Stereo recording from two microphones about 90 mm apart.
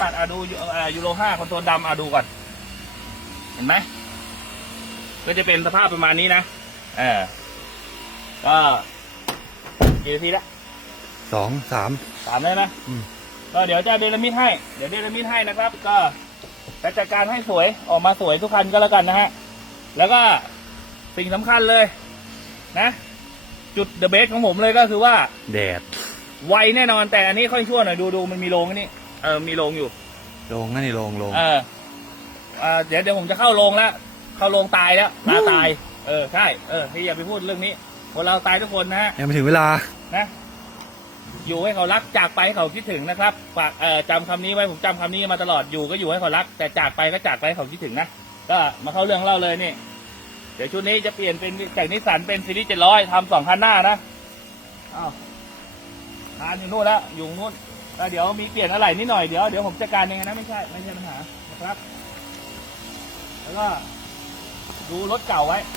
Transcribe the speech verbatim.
อ่ะดูยูโรห้าคอนโซลดำอ่ะดูก่อนเห็นไหมก็จะเป็นสภาพประมาณนี้นะเออก็กี่นาทีละสองสามสามได้ไหมก็เดี๋ยวจะเดลมิดให้เดี๋ยวเดลมิดให้นะครับก็จัดการให้สวยออกมาสวยทุกคันก็แล้วกันนะฮะแล้วก็สิ่งสำคัญเลยนะจุดเดอะเบสของผมเลยก็คือว่าแดดไวแน่นอนแต่อันนี้ค่อยชั่วหน่อยดูดูมันมีโรงนี่เออมีโรงอยู่โรงนั่นนี่โรงโรงเออเดี๋ยวเดี๋ยวผมจะเข้าโรงแล้วเข้าโรงตายแล้วตาตายเออใช่เออที่อย่าไปพูดเรื่องนี้คนเราตายทุกคนนะฮะยังไม่ถึงเวลานะอยู่ให้เขารักจากไปให้เขาคิดถึงนะครับฝากเอ่อจำคำนี้ไว้ผมจำคำนี้มาตลอดอยู่ก็อยู่ให้เขารักแต่จากไปก็จากไปให้เขาคิดถึงนะก็มาเข้าเรื่องเล่าเลยนี่เดี๋ยวชุดนี้จะเปลี่ยนเป็นจากนิสสันเป็นซีรีส์เจ็ดร้อยทำสองคันหน้านะอ้าวทานอยู่นู่นแล้วอยู่นู่นแล้วเดี๋ยวมีเปลี่ยนอะไรนิดหน่อยเดี๋ยวเดี๋ยวผมจัดการเองนะไม่ใช่ไม่ใช่ปัญหานะครับแล้วก็ดูรถเก่าไว้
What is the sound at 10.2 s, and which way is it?
Speech, 40° left (ahead or behind).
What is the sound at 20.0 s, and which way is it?
Speech, 45° left (ahead or behind).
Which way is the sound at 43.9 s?
55° left (ahead or behind).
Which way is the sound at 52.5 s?
10° left (ahead or behind).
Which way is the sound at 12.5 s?
50° left (ahead or behind).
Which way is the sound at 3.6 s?
55° right (ahead or behind).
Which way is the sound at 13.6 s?
70° left (ahead or behind).